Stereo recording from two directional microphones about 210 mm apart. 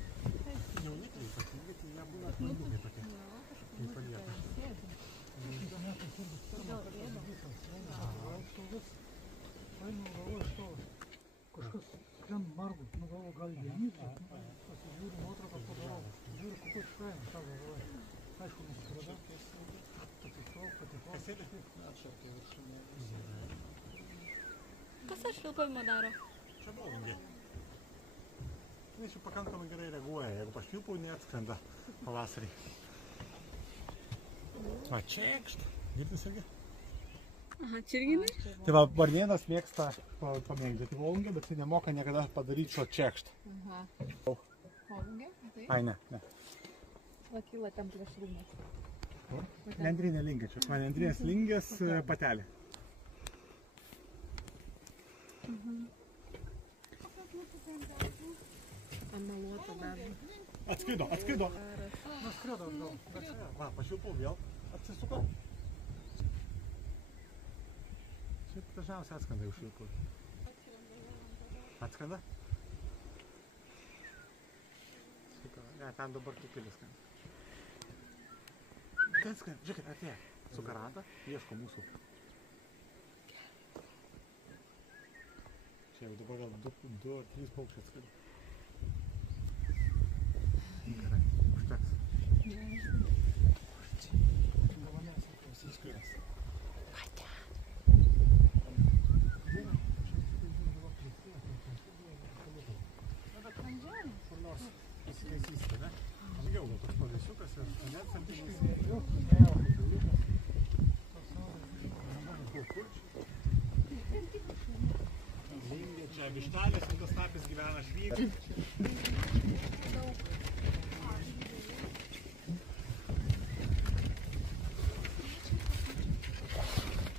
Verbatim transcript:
Non è che perché ti la buona quando perché ti sbagliato. Aynı olarak işte o. Koşkos krem margu, no galo gali denir, pa se juri motra pa podoro. Juri kako čkajem, šta da ovaj. Kaj što mi skrada? Потихо, потихо. Cosa švilko ima daro? Čia bolongi. Jis jau pakankamai gerai reaguoja, jeigu pašvilpau, neatskrenda pavasarį. Va, čekšt. Girdis irgi? Aha, čia irgi ne? Tai va, varnėnas mėgsta pamėgdyti volungę, bet jis nemoka niekada padaryti šio čekšt. Aha. Volungė? Ai, ne, ne. Va, kyla ten plėšrūnės. Nendrinė lingė čia. Man nendrinės lingės patelė. Atskrido, atskrido. Atskrido, gal. Va, pašvilpau vėl. Atsisuko. Šiaip dažniausiai atskrenda jau švilpau. Atskrenda? Ne, ten dabar kipilis skrenda. Ten skrenda, žiūrėkit, atėjo. Suka ratą, ieško mūsų. Čia jau dabar gal du ar trys paukščiai atskrenda. Gerai, užteks. Gavanės atvasis skirias. Ate. Na, bet ant žemės. Kur nors pasitaisysite, ne? Ilgiau gal toks pavėsiukas ir net santykinis. Ilgiau. Čia vištelės ir tas tapis gyvena švyk.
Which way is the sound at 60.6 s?
45° right (ahead or behind).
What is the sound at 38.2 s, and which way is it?
Speech, 25° right (ahead or behind).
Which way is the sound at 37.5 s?
60° right (ahead or behind).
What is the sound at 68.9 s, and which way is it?
Speech, 5° right (ahead or behind).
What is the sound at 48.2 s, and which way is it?
Speech, 30° right (ahead or behind).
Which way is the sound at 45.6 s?
25° right (ahead or behind).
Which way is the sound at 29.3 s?
15° left (ahead or behind).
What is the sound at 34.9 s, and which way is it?
Speech, 25° right (ahead or behind).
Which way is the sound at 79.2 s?
5° right (ahead or behind).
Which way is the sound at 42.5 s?
35° right (ahead or behind).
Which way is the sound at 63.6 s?
15° left (ahead or behind).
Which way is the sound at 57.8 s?
35° right (ahead or behind).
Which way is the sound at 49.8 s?
50° right (ahead or behind).